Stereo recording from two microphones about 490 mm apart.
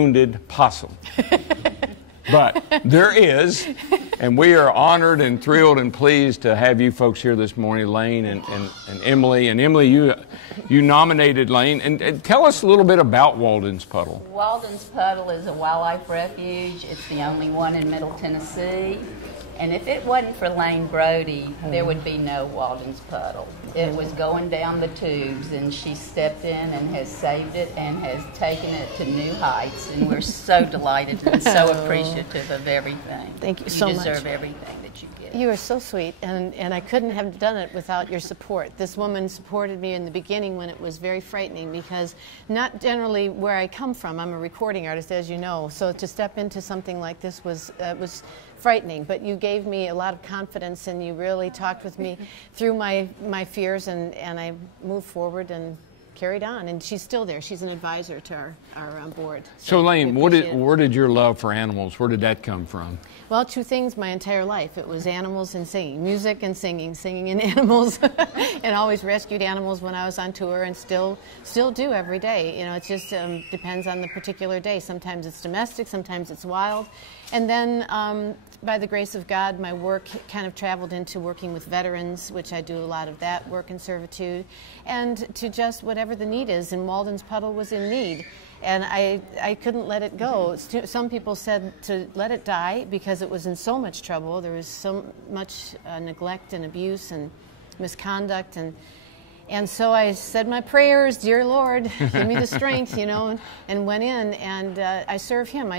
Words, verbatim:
wounded possum. But there is, and we are honored and thrilled and pleased to have you folks here this morning, Lane and, and, and Emily. And Emily, you you nominated Lane. And, and tell us a little bit about Walden's Puddle. Walden's Puddle is a wildlife refuge. It's the only one in Middle Tennessee. And if it wasn't for Lane Brody, there would be no Walden's Puddle. It was going down the tubes, and she stepped in and has saved it and has taken it to new heights. And we're so delighted and so appreciative of everything. Thank you, you so much. You deserve everything that you get. You are so sweet, and, and I couldn't have done it without your support. This woman supported me in the beginning when it was very frightening, because not generally where I come from. I'm a recording artist, as you know, so to step into something like this was uh, was frightening, but you gave me a lot of confidence, and you really talked with me through my, my fears, and, and I moved forward and carried on. And she's still there. She's an advisor to our, our um, board. So, so Lane, what did, where did your love for animals, where did that come from? Well, two things my entire life. It was animals and singing, music and singing, singing and animals, and always rescued animals when I was on tour, and still still do every day. You know, it just um, depends on the particular day. Sometimes it's domestic, sometimes it's wild. And then, um, by the grace of God, my work kind of traveled into working with veterans, which I do a lot of that work in servitude, and to just whatever the need is. And Walden's Puddle was in need. And I, I couldn't let it go. Some people said to let it die because it was in so much trouble. There was so much uh, neglect and abuse and misconduct. And, and so I said my prayers, dear Lord, give me the strength, you know, and, and went in, and uh, I serve him. I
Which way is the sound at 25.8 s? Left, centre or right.
Right.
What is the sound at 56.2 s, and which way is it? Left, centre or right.
A woman's voice, right.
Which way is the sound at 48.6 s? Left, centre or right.
Right.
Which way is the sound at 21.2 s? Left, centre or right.
Right.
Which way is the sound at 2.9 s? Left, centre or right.
Left.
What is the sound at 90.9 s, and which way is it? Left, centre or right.
A woman's voice, right.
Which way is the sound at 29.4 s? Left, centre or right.
Right.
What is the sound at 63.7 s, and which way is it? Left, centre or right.
Speech, right.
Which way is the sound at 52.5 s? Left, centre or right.
Right.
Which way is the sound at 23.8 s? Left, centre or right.
Right.